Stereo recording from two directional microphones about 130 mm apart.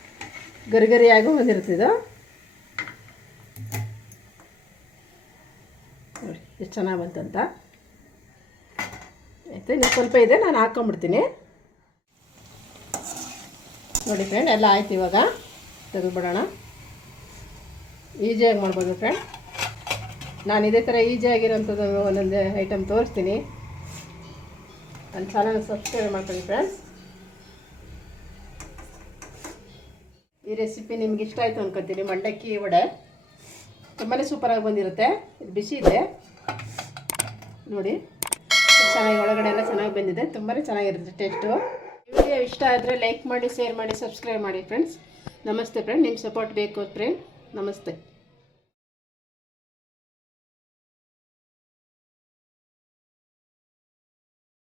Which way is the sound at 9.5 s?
40° left (ahead or behind).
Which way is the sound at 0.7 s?
40° left (ahead or behind).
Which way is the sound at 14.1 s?
45° left (ahead or behind).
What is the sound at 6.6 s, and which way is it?
Speech, 45° left (ahead or behind).